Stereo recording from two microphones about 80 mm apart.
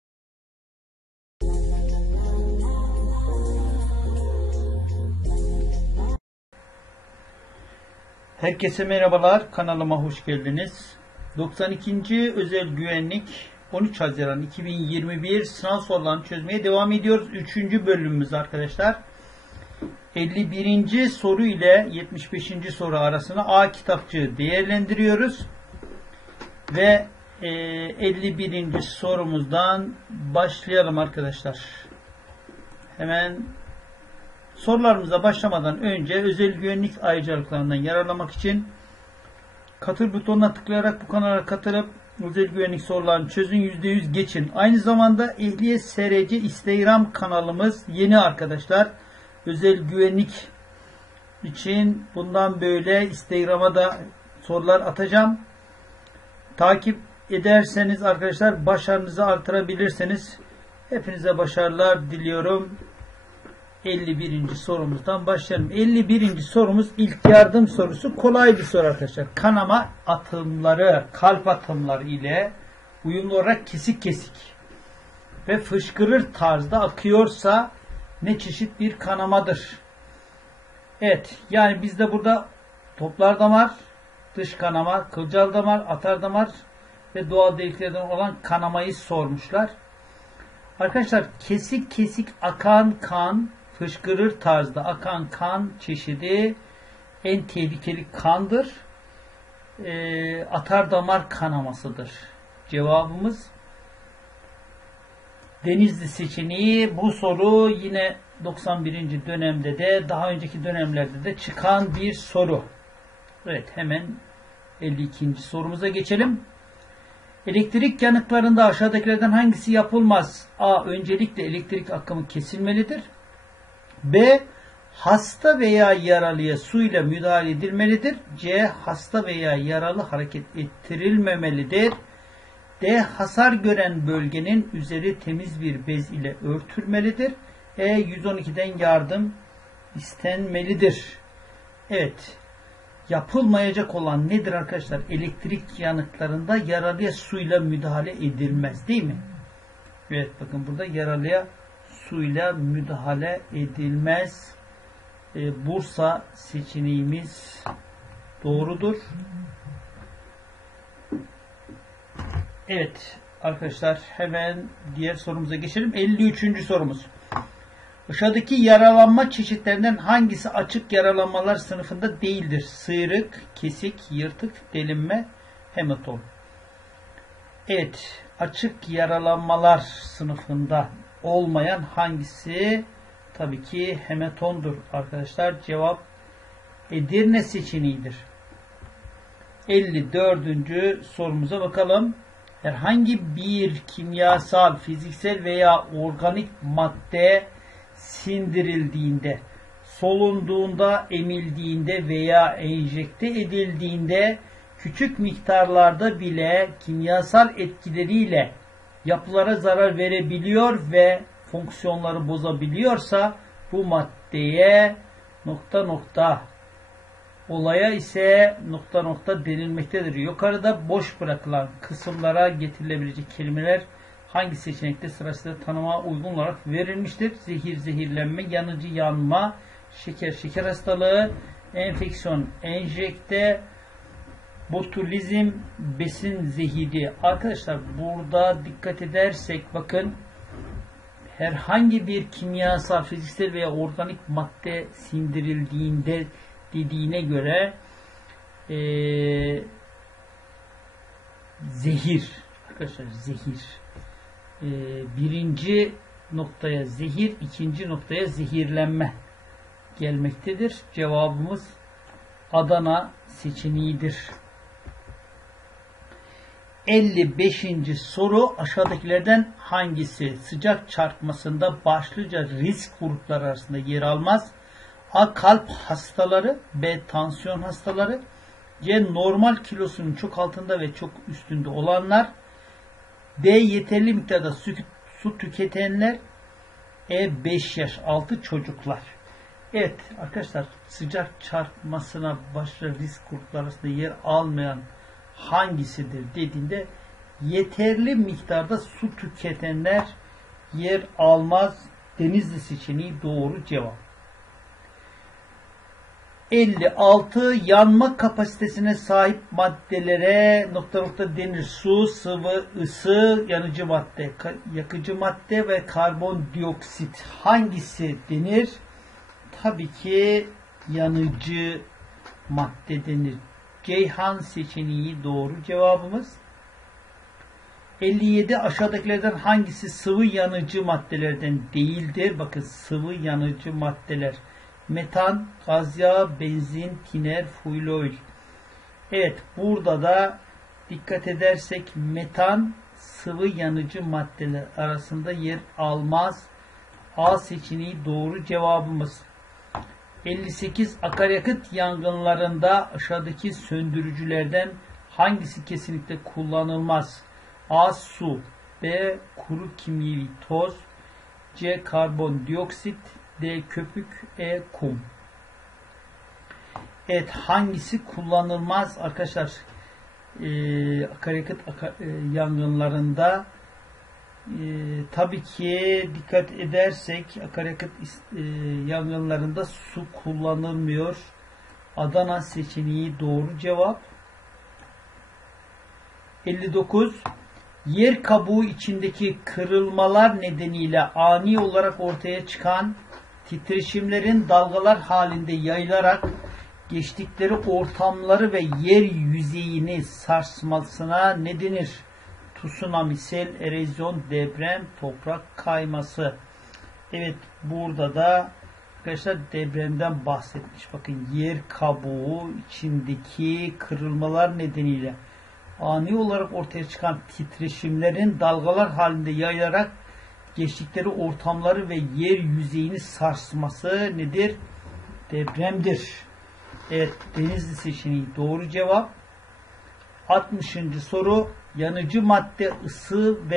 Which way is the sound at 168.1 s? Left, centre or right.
Centre.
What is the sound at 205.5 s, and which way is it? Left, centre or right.
Speech, centre.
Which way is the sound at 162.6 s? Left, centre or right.
Centre.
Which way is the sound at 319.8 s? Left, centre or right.
Centre.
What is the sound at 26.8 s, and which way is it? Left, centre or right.
A man's voice, centre.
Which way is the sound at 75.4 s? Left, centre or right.
Centre.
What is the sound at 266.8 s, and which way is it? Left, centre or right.
Speech, centre.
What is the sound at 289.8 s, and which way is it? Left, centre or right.
Speech, centre.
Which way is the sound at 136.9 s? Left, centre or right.
Centre.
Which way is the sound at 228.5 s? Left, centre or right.
Centre.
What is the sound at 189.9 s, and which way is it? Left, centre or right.
Speech, centre.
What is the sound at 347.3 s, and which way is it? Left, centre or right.
Speech, centre.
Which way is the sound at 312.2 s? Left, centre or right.
Centre.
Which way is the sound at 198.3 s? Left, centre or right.
Centre.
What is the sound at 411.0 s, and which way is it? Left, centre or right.
A man's voice, centre.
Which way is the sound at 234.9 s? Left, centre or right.
Centre.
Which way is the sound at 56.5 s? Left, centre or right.
Centre.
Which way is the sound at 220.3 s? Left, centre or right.
Centre.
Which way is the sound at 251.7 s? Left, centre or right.
Centre.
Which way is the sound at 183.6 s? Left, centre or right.
Centre.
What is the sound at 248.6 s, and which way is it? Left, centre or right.
Speech, centre.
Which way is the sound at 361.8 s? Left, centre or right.
Centre.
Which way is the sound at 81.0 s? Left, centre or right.
Centre.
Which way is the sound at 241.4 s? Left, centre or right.
Centre.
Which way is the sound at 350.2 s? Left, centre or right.
Centre.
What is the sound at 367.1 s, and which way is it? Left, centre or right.
Speech, centre.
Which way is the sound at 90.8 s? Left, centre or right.
Centre.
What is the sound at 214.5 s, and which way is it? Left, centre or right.
Speech, centre.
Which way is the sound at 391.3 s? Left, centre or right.
Centre.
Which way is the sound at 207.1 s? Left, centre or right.
Centre.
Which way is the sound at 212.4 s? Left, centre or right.
Centre.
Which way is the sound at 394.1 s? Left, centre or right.
Centre.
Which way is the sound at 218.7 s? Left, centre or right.
Centre.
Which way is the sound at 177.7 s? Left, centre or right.
Centre.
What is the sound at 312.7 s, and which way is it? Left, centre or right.
Speech, centre.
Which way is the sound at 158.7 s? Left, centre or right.
Centre.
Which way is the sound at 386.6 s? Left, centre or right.
Centre.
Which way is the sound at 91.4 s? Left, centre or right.
Centre.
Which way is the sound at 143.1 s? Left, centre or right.
Centre.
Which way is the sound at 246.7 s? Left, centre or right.
Centre.